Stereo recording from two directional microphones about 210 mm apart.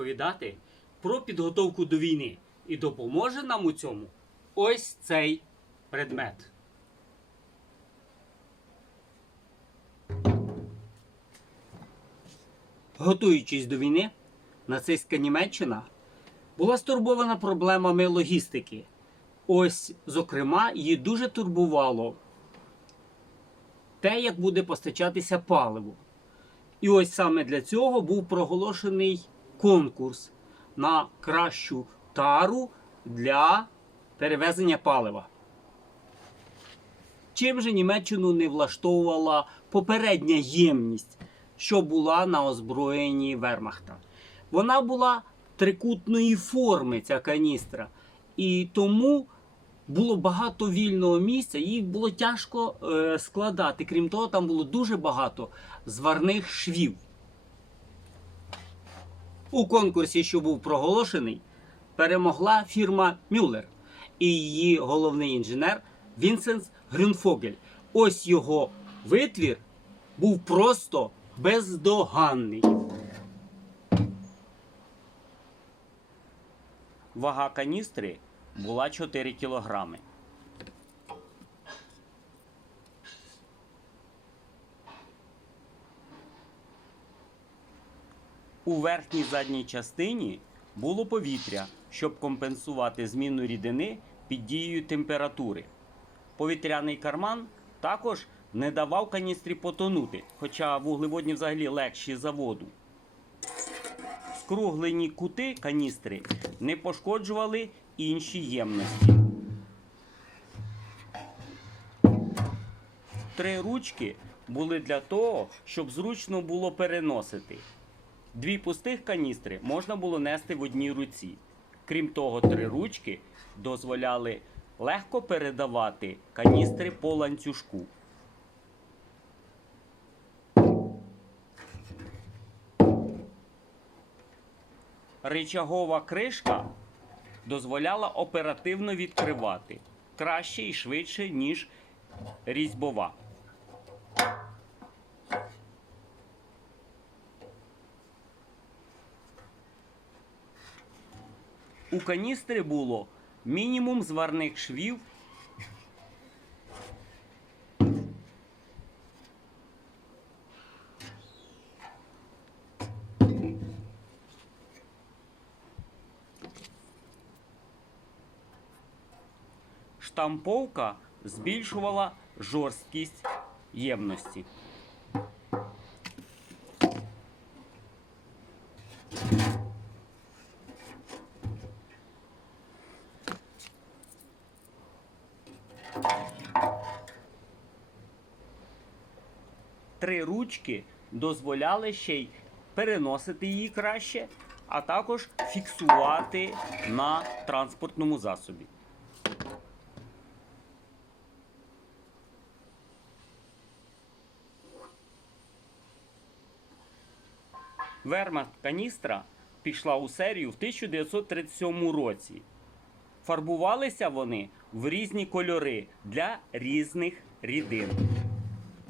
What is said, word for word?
розповідати про підготовку до війни. І допоможе нам у цьому ось цей предмет. Готуючись до війни, нацистська Німеччина була стурбована проблемами логістики. Ось, зокрема, її дуже турбувало те, як буде постачатися паливо. І ось саме для цього був проголошений конкурс на кращу тару для перевезення палива. Чим же Німеччину не влаштовувала попередня ємність, що була на озброєнні вермахта? Вона була трикутної форми, ця каністра, і тому було багато вільного місця, їх було тяжко е, складати. Крім того, там було дуже багато зварних швів. У конкурсі, що був проголошений, перемогла фірма Мюллер і її головний інженер Вінсенс Грюнфогель. Ось його витвір був просто бездоганний. Вага каністри була чотири кілограми. У верхній задній частині було повітря, щоб компенсувати зміну рідини під дією температури. Повітряний карман також не давав каністрі потонути, хоча вуглеводні взагалі легші за воду. Скруглені кути каністри не пошкоджували інші ємності. Три ручки були для того, щоб зручно було переносити. Дві пустих каністри можна було нести в одній руці. Крім того, три ручки дозволяли легко передавати каністри по ланцюжку. Ричагова кришка дозволяла оперативно відкривати, краще і швидше, ніж різьбова. У каністри було мінімум зварних швів штамповка збільшувала жорсткість ємності. Три ручки дозволяли ще й переносити її краще, а також фіксувати на транспортному засобі. Вермахт-каністра пішла у серію в тисяча дев'ятсот тридцять сьомому році. Фарбувалися вони в різні кольори для різних рідин.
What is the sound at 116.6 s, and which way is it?
Speech, 10° right (ahead or behind).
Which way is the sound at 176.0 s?
5° left (ahead or behind).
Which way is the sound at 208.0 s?
Centre (ahead or behind).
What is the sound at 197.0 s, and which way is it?
Speech, 5° left (ahead or behind).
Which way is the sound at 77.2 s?
5° left (ahead or behind).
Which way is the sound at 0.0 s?
Centre (ahead or behind).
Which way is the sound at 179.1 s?
5° left (ahead or behind).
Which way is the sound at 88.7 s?
Centre (ahead or behind).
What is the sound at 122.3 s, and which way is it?
Speech, 5° left (ahead or behind).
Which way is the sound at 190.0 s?
5° left (ahead or behind).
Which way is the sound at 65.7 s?
5° right (ahead or behind).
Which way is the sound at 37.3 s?
5° right (ahead or behind).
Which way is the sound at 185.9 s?
5° left (ahead or behind).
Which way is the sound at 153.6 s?
Centre (ahead or behind).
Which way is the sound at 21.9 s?
5° right (ahead or behind).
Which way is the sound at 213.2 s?
Centre (ahead or behind).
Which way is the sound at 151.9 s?
Centre (ahead or behind).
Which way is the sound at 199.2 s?
20° left (ahead or behind).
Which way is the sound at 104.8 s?
Centre (ahead or behind).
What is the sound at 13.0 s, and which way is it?
A man's voice, 5° right (ahead or behind).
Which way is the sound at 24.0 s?
5° right (ahead or behind).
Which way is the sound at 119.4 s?
5° right (ahead or behind).